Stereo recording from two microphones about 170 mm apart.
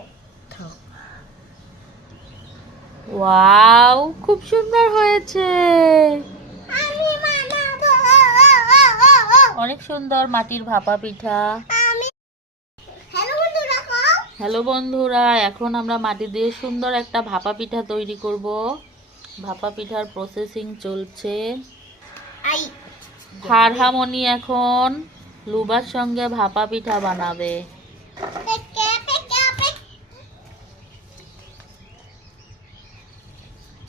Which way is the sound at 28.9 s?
35° left (ahead or behind).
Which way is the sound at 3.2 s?
Centre (ahead or behind).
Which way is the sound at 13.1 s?
75° left (ahead or behind).